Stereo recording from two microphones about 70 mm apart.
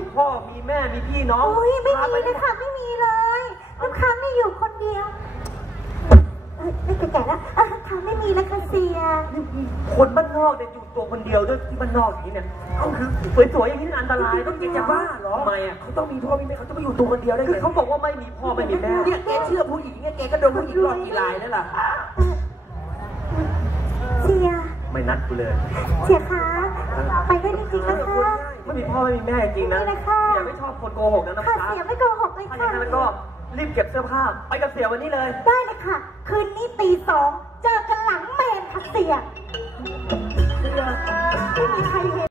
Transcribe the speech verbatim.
พ่อมีแม่มีพี่น้องอุ้ยไม่มีเลยค่ะไม่มีเลยน้ำค้างนี่อยู่คนเดียวไม่แก่ๆแล้วค้างไม่มีแล้วค่ะเสียคนบ้านนอกเนี่ยอยู่ตัวคนเดียวด้วยที่บ้านนอกอย่างนี้เนี่ยเขาคือสวยๆอย่างนี้อันตรายต้องเกจะบ้าเหรอทำไมอ่ะเขาต้องมีพ่อมีแม่เขาจะไปอยู่ตัวคนเดียวได้ไงเขาบอกว่าไม่มีพ่อไม่มีแม่เนี่ยแกเชื่อผู้หญิงเนี่ยแกก็โดนผู้หญิงหลอกกี่ลายนั่นแหละเสียไม่นัดกูเลยเสียคะไปได้จริงๆนะคะไม่มีพ่อไม่มีแม่จริงนะเสียไม่ชอบคนโกหกนะนะคะเสียไม่โกหกเลยค่ะแล้วก็รีบเก็บเสื้อผ้าไปกับเสียวันนี้เลยได้เลยค่ะคืนนี้ตีสองเจอกันหลังเมนค่ะเสียไม่มีใครเห็น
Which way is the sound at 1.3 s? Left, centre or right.
Left.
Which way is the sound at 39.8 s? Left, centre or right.
Left.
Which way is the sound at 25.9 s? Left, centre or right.
Left.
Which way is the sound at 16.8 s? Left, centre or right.
Left.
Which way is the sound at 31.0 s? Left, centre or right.
Left.